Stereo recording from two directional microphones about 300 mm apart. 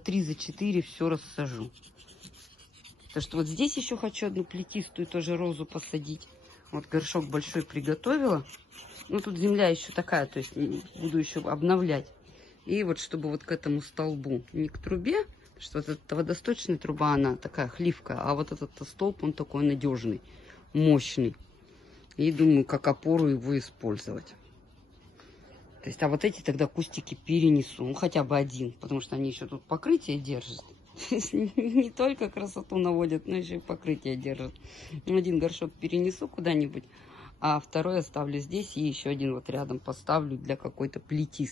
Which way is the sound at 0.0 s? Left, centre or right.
Centre.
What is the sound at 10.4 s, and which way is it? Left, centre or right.
Speech, centre.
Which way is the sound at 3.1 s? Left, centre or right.
Centre.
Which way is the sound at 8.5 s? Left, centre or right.
Right.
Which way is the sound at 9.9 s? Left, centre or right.
Centre.